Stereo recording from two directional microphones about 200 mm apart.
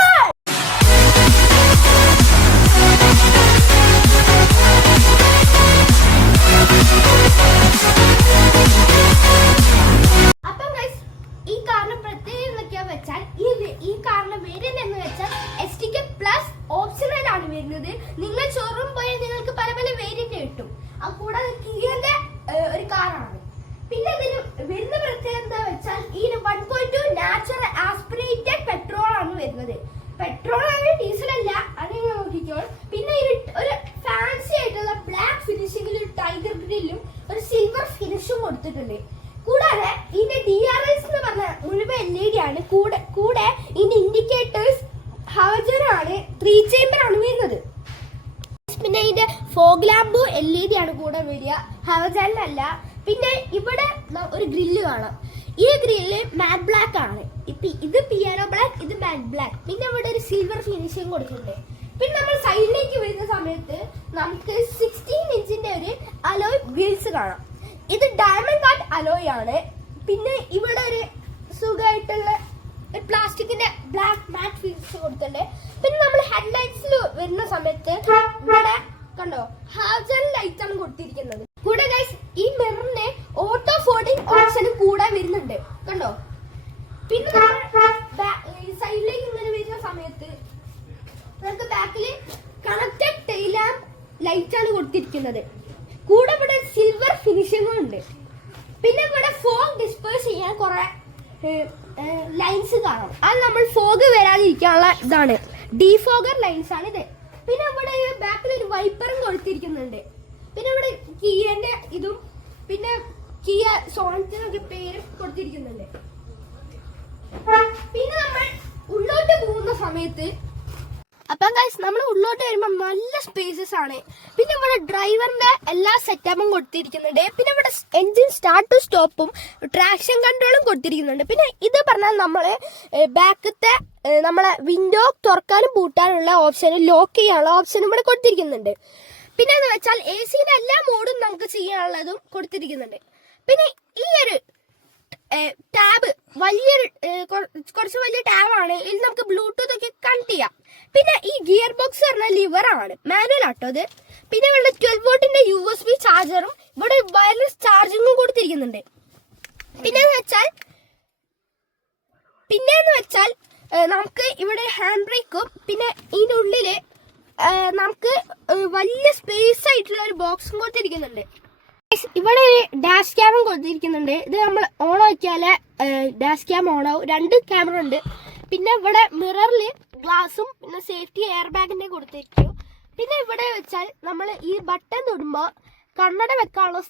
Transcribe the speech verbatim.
നിങ്ങൾ ഷോറൂം പോയാൽ നിങ്ങൾക്ക് പല പല വേരിയന്റ് കിട്ടും. അത് കൂടാതെ കിയന്റെ ഒരു കാറാണ്. പിന്നെ ഇതിന് വരുന്ന പ്രത്യേകത എന്താ വെച്ചാൽ ഈ one point two natural aspirated petrol ആണ് വരുന്നത്. പെട്രോൾ ആണ്, ഡീസൽ അല്ല. അത് നിങ്ങൾ നോക്കിക്കോ. പിന്നെ ഒരു ഫാൻസി ആയിട്ടുള്ള ബ്ലാക്ക് ഫിനിഷിംഗിൽ ഒരു ടൈഗർ ഗ്രില്ലും ഒരു സിൽവർ ഫിനിഷും കൊടുത്തിട്ടുണ്ട്. കൂടാതെ ഇതിന്റെ ഡി ആർ എസ് എന്ന് പറഞ്ഞ മുഴുവൻ എൽ ഇ ഡി ആണ്. കൂടെ കൂടെ ഇതിന്റെ ഇൻഡിക്കേറ്റേഴ്സ് ഹവജറാണ്, ത്രീ ചേമ്പർ ആണ് വരുന്നത്. പിന്നെ ഇതിന്റെ ഫോഗ് ലാമ്പും എൽ ഇ ഡി ആണ് കൂടെ വരിക, ഹവജറിലല്ല. പിന്നെ ഇവിടെ ഒരു ഗ്രില്ല് കാണാം. ഈ ഗ്രില്ല് മാറ്റ് ബ്ലാക്ക് ആണ്. ഇത് പിയാനോ ബ്ലാക്ക്, ഇത് മാറ്റ് ബ്ലാക്ക്. പിന്നെ ഇവിടെ ഒരു സിൽവർ ഫിനിഷിംഗ് കൊടുത്തിട്ടുണ്ട്. പിന്നെ നമ്മൾ സൈഡിലേക്ക് വരുന്ന സമയത്ത് നമുക്ക് സിക്സ്റ്റീൻ ഇഞ്ചിന്റെ ഒരു അലോയ് വീൽസ് കാണാം. ഇത് ഡയമണ്ട് കാർഡ് അലോയ് ആണ്. പിന്നെ ഇവിടെ ഒരു സുഖമായിട്ടുള്ള പ്ലാസ്റ്റിക്കിന്റെ ബ്ലാക്ക് മാറ്റ് ഫിനിഷ് കൊടുത്തിട്ടുണ്ട്. പിന്നെ നമ്മൾ ഹെഡ്ലൈറ്റ്സിൽ വരുന്ന സമയത്ത് ഇവിടെ കണ്ടോ ഹാജർ ലൈറ്റ് ആണ് കൊടുത്തിരിക്കുന്നത്. കൂടെ ഗൈസ് ഈ മിററിന് ഓട്ടോ ഫോൾഡിംഗ് ഓപ്ഷനും കൂടെ വരുന്നുണ്ട്, കണ്ടോ. പിന്നെ സൈഡിലേക്ക് ഇങ്ങനെ വരുന്ന സമയത്ത് നമുക്ക് ബാക്കില് കണക്റ്റഡ് ടെയിൽ ലാമ്പ് ലൈറ്റ് ആണ് കൊടുത്തിരിക്കുന്നത്. കൂടെ ഇവിടെ സിൽവർ ഫിനിഷിംഗും ഉണ്ട്. പിന്നെ ഇവിടെ ഫോഗ് ഡിസ്പേഴ്സ് ചെയ്യാൻ കുറെ ലൈൻസ് കാണാം. അത് നമ്മൾ ഫോഗ് വരാതിരിക്കാനുള്ള ഇതാണ്, ഡീഫോഗർ ലൈൻസ് ആണ് ഇത്. പിന്നെ ഇവിടെ ബാക്കിൽ ഒരു വൈപ്പറും കൊടുത്തിരിക്കുന്നുണ്ട്. പിന്നെ ഇവിടെ കിയന്റെ ഇതും പിന്നെ കിയ സോണറ്റിനൊക്കെ പേര് കൊടുത്തിരിക്കുന്നുണ്ട്. പിന്നെ നമ്മൾ ഉള്ളോട്ട് പോകുന്ന സമയത്ത് അപ്പം ഗൈസ് നമ്മൾ ഉള്ളോട്ട് വരുമ്പോൾ നല്ല സ്പേസസ് ആണ്. പിന്നെ ഇവിടെ ഡ്രൈവറിന്റെ എല്ലാ സെറ്റപ്പും കൊടുത്തിരിക്കുന്നുണ്ട്. പിന്നെ ഇവിടെ എൻജിൻ സ്റ്റാർട്ട് ടു സ്റ്റോപ്പും ട്രാക്ഷൻ കൺട്രോളും കൊടുത്തിരിക്കുന്നുണ്ട്. പിന്നെ ഇത് പറഞ്ഞാൽ നമ്മള് ബാക്കത്തെ നമ്മളെ വിൻഡോ തുറക്കാനും പൂട്ടാനുള്ള ഓപ്ഷനും ലോക്ക് ചെയ്യാനുള്ള ഓപ്ഷനും ഇവിടെ കൊടുത്തിരിക്കുന്നുണ്ട്. പിന്നെ എന്ന് വെച്ചാൽ എ സിന്റെ എല്ലാ മോഡും നമുക്ക് ചെയ്യാനുള്ളതും കൊടുത്തിരിക്കുന്നുണ്ട്. പിന്നെ ഈ ഒരു ടാബ് വലിയൊരു കുറച്ച് വലിയ ടാബാണ്. ഇതിൽ നമുക്ക് ബ്ലൂടൂത്ത് ഒക്കെ കണക്ട് ചെയ്യാം. പിന്നെ ഈ ഗിയർ ബോക്സ് പറഞ്ഞ ലിവർ ആണ്, മാനുവൽ ആട്ടോ അത്. പിന്നെ ഇവിടെ ട്വൽവ് വോട്ടിന്റെ യു എസ് ബി ചാർജറും ഇവിടെ വയർലെസ് ചാർജിങ്ങും കൊടുത്തിരിക്കുന്നുണ്ട്. പിന്നെന്ന് വെച്ചാൽ പിന്നെന്ന് വെച്ചാൽ നമുക്ക് ഇവിടെ ഹാൻഡ് ബ്രേക്കും പിന്നെ ഇതിന്റെ ഉള്ളില് നമുക്ക് വലിയ സ്പേസ് ആയിട്ടുള്ള ഒരു ബോക്സും കൊടുത്തിരിക്കുന്നുണ്ട്. ഇവിടെ ഒരു ഡാഷ് ക്യാമും കൊടുത്തിരിക്കുന്നുണ്ട്. ഇത് നമ്മൾ ഓൺ ആക്കിയാലേ ഡാഷ് ക്യാം ഓൺ ആവും. രണ്ട് ക്യാമറ ഉണ്ട്. പിന്നെ ഇവിടെ മിററിൽ ഗ്ലാസും പിന്നെ സേഫ്റ്റി എയർ ബാഗിന്റെ കൊടുത്തിരിക്കും. പിന്നെ ഇവിടെ വെച്ചാൽ നമ്മൾ ഈ ബട്ടൺ തൊടുമ്പോൾ കണ്ണട വെക്കാനുള്ള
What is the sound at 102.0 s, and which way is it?
A child's voice, 35° right (ahead or behind).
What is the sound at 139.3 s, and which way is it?
Speech, 45° right (ahead or behind).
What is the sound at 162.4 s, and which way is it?
Speech, 35° right (ahead or behind).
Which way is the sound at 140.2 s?
45° right (ahead or behind).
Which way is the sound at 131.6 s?
Centre (ahead or behind).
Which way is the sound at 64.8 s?
15° right (ahead or behind).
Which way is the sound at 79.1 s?
20° right (ahead or behind).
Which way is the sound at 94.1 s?
40° right (ahead or behind).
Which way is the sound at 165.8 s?
15° left (ahead or behind).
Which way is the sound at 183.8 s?
35° right (ahead or behind).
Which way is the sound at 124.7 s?
Centre (ahead or behind).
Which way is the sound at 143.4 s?
50° right (ahead or behind).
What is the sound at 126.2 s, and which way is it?
Speech, 45° right (ahead or behind).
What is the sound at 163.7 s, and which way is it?
A child's voice, 15° right (ahead or behind).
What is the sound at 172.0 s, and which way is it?
A woman's voice, 35° right (ahead or behind).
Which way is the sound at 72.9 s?
40° right (ahead or behind).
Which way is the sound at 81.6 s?
30° right (ahead or behind).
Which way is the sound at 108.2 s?
10° right (ahead or behind).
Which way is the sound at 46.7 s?
30° right (ahead or behind).